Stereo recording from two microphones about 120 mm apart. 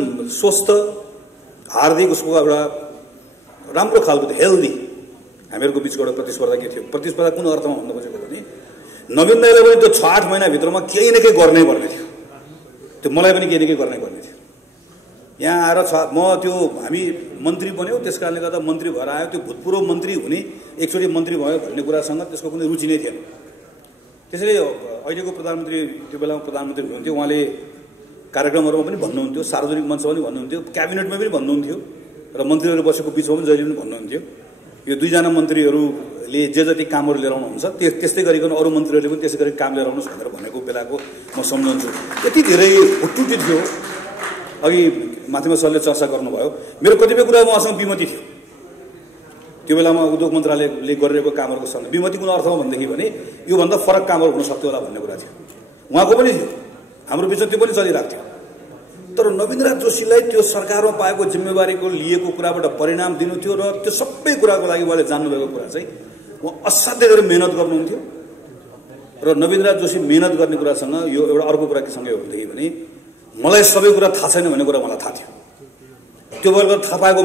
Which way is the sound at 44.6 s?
20° left (ahead or behind).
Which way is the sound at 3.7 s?
20° left (ahead or behind).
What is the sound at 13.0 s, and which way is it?
A man's voice, 25° left (ahead or behind).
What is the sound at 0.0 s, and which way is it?
A man's voice, 20° left (ahead or behind).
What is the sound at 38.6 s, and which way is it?
A man's voice, 20° left (ahead or behind).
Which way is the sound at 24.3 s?
25° left (ahead or behind).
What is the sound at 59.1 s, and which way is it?
A man's voice, 20° left (ahead or behind).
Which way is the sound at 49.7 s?
25° left (ahead or behind).